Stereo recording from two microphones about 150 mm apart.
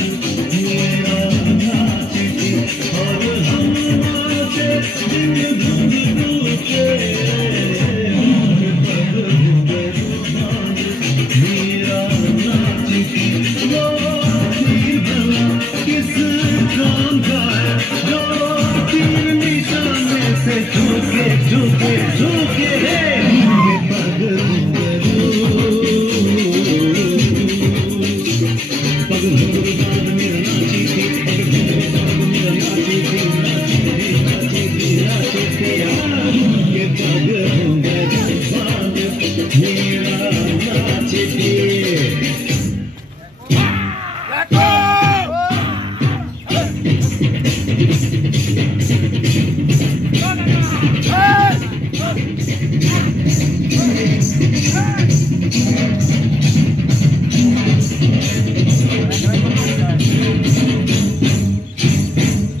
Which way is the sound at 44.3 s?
25° right (ahead or behind).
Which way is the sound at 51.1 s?
20° right (ahead or behind).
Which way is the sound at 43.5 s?
50° right (ahead or behind).